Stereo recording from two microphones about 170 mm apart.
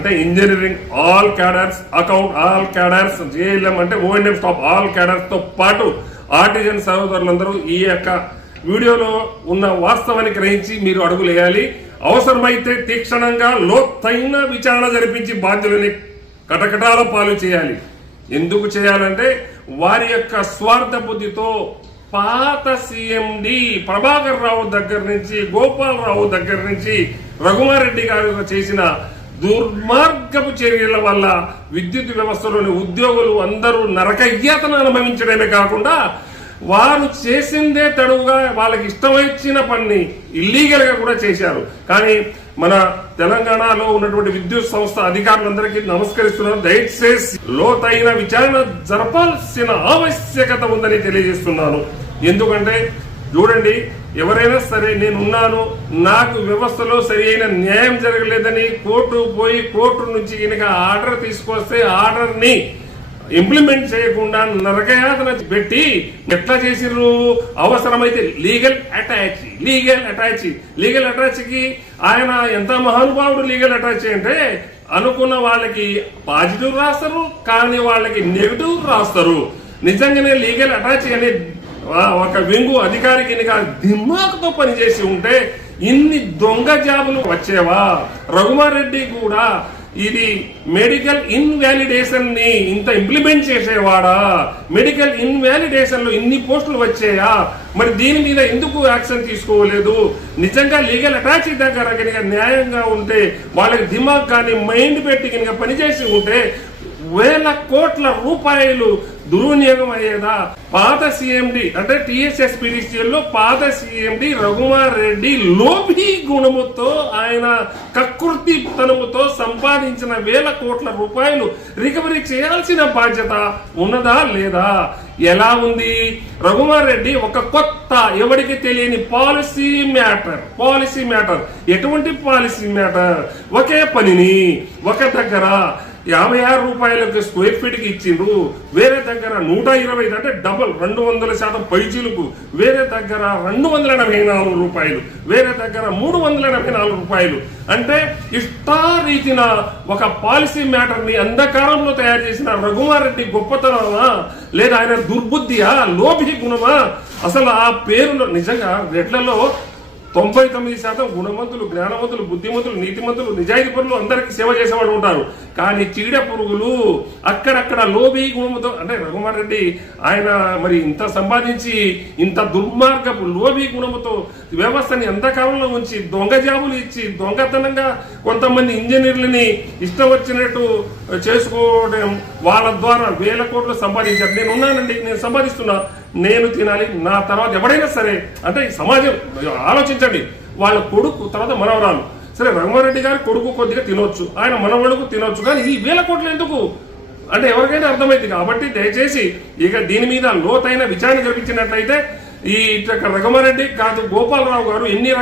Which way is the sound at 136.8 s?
15° left (ahead or behind).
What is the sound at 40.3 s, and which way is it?
A man's voice, 15° left (ahead or behind).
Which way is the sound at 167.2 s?
15° left (ahead or behind).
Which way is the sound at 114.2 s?
15° left (ahead or behind).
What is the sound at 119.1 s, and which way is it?
A man's voice, 15° left (ahead or behind).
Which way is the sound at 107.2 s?
15° left (ahead or behind).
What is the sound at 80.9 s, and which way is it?
A man's voice, 10° left (ahead or behind).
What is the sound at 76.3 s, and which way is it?
A man's voice, 15° left (ahead or behind).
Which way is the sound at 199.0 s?
15° left (ahead or behind).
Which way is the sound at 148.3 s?
15° left (ahead or behind).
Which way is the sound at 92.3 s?
15° left (ahead or behind).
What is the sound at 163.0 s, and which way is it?
A man's voice, 15° left (ahead or behind).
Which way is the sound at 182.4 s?
10° left (ahead or behind).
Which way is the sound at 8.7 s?
15° left (ahead or behind).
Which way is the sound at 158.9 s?
10° left (ahead or behind).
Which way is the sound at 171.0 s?
15° left (ahead or behind).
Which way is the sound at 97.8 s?
15° left (ahead or behind).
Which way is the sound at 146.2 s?
15° left (ahead or behind).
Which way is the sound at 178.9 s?
15° left (ahead or behind).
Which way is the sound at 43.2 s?
10° left (ahead or behind).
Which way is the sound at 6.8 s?
15° left (ahead or behind).